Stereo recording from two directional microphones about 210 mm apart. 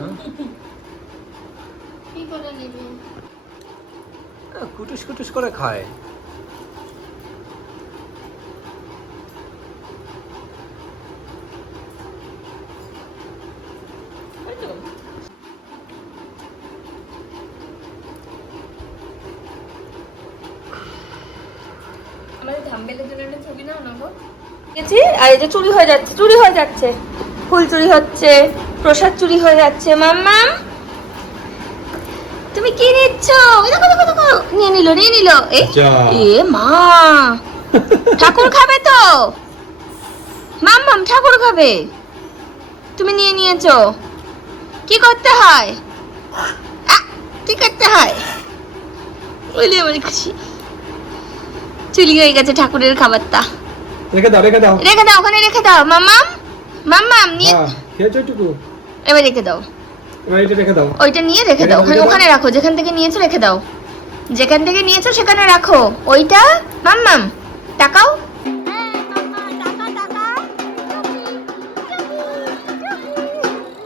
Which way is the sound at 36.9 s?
Centre (ahead or behind).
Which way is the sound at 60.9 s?
5° left (ahead or behind).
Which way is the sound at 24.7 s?
5° left (ahead or behind).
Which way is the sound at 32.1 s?
Centre (ahead or behind).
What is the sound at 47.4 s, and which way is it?
A woman's voice, 5° left (ahead or behind).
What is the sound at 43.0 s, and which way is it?
A woman's voice, centre (ahead or behind).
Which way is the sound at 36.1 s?
Centre (ahead or behind).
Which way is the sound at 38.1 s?
Centre (ahead or behind).